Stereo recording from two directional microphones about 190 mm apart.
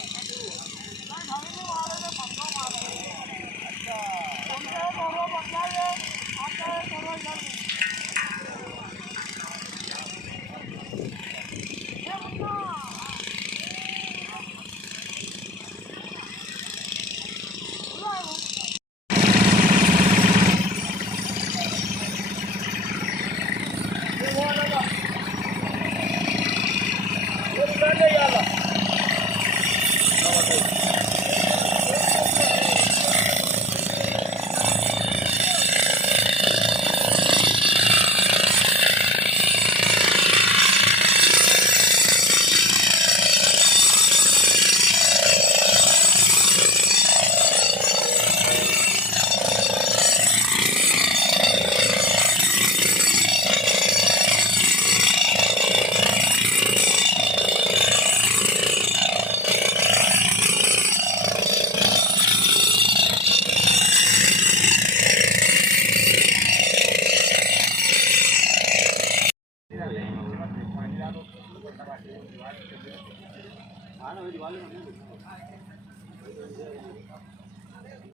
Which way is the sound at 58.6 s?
Centre (ahead or behind).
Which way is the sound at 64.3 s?
40° right (ahead or behind).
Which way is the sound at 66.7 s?
50° right (ahead or behind).